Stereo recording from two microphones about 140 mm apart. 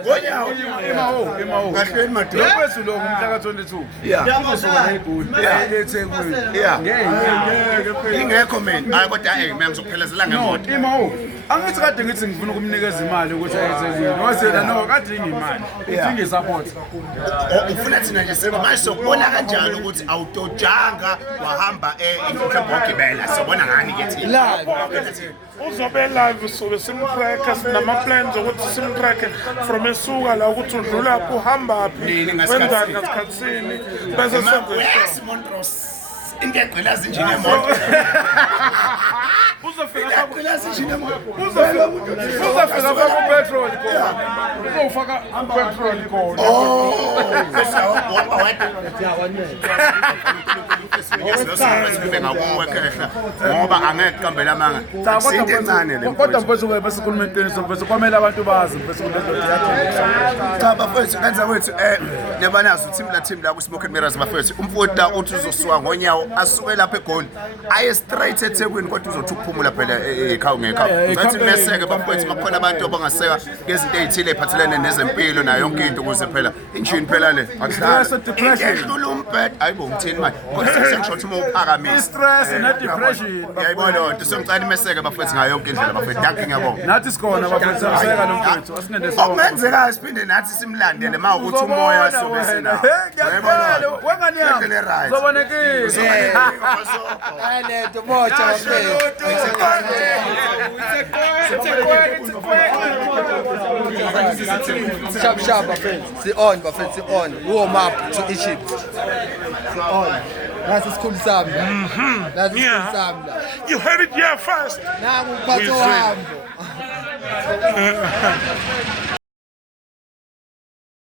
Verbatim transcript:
Ngonya emaho emaho kahle emadolo kwesulo ngomhla ka twenty-two yeah kuzoba igoli eThekwini yeah ngeke phela ingekho mina hayi kodwa hey mina ngizophelezela ngemoto emaho angithi kade ngithi ngifuna ukumnikeza imali ukuthi ayeThekwini wasela no kade ingimali uthi support ufuna thina nje sema manje sokubona kanjalo ukuthi awutojanga wahamba mhlawumbe ogibela sobona ngani ke thina uzobe live so simtracker sinama plans ukuthi simtracker from esuka la ukuthi udlula lapho uhamba phi wenza ngasikhatsini bese sonke Montrose ingegqela zinjini emoto uzofika ngegqela zinjini emoto uzofika uzofika kwa petrol khona uzofaka petrol khona oh sawa ngoba angeke kuqambela amanga into encane le kodwa mfowethu ube bese khuluma iqiniso mfowethu kwamele abantu bazi mfowethu lezo yathi cha bafowethu kanza wethu eh nebanazo team la team la ku Smoke and Mirrors bafowethu umfowethu uthi uzosuka ngonyawo asuke lapha eGoli aye straight eThekwini kodwa uzothi ukuphumula phela ekhaya ngekhawu ngathi meseke bafowethu bakhona abantu abangaseka ngezinto ezithile ephathelene nezempilo nayo yonke into ukuze phela injini phela le akuhlala depression edlula umbed ayibo ngithini manje kodwa uma uphakamisa stress ne depression yayibona lonto sengicela imeseke bafethu ngayo yonke indlela bafethu thank you ngiyabonga nathi sikona bafethu siseka lo mfethu asinende sonke okwenzeka siphinde nathi simlandele ma ukuthi umoya sobe sina yayibona wengani yakho zobona ke lento mocha bafethu shap shap bafethu si on bafethu si on warm up to Egypt si on That's a school samba. Mm-hmm. That's a yeah. school samba. You heard it here first. Now we'll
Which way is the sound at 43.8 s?
30° right (ahead or behind).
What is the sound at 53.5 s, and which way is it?
A man's voice, 5° right (ahead or behind).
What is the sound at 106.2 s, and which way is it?
A man's voice, 5° right (ahead or behind).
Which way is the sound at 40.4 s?
45° right (ahead or behind).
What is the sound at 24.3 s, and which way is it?
Speech, 55° right (ahead or behind).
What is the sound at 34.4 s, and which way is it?
Speech, 50° right (ahead or behind).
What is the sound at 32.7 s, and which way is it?
Speech, 20° left (ahead or behind).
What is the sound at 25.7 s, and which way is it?
A man's voice, 35° left (ahead or behind).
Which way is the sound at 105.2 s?
30° right (ahead or behind).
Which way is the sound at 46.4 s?
35° right (ahead or behind).